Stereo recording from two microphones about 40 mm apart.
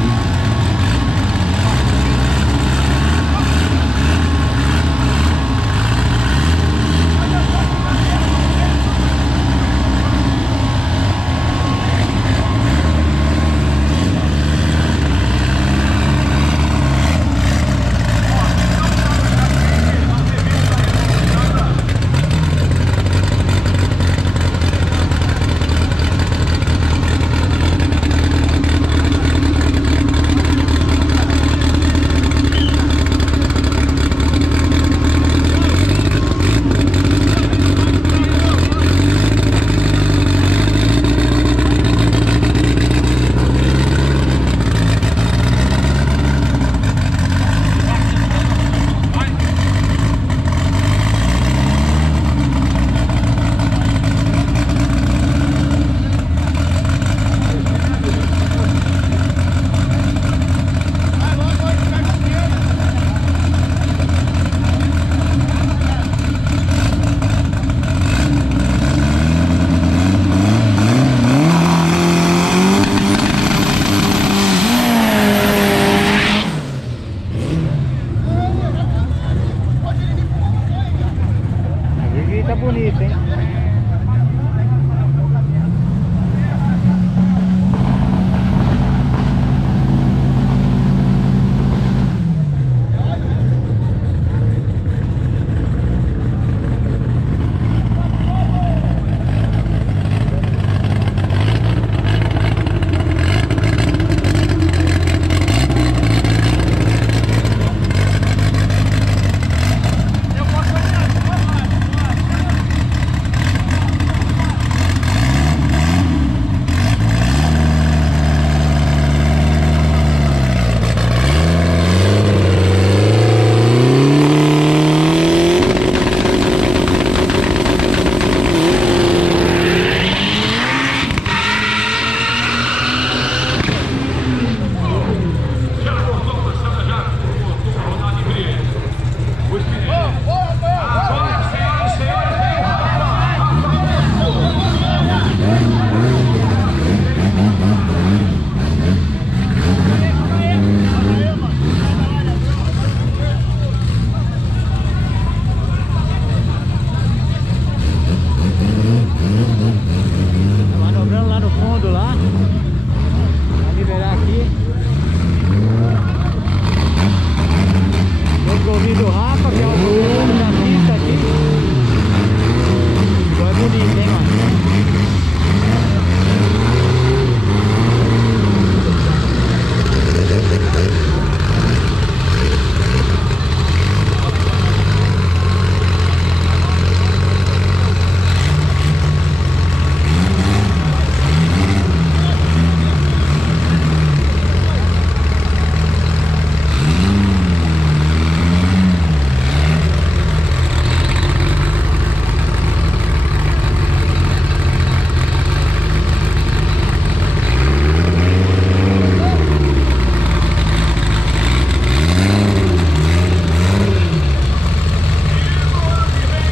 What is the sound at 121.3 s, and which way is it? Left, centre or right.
Vehicle, centre.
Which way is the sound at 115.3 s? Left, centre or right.
Centre.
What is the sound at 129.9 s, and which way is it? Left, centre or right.
Vehicle, right.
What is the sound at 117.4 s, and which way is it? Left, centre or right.
Vehicle, centre.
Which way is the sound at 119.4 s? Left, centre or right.
Centre.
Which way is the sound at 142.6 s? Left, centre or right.
Right.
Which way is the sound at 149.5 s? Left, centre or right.
Right.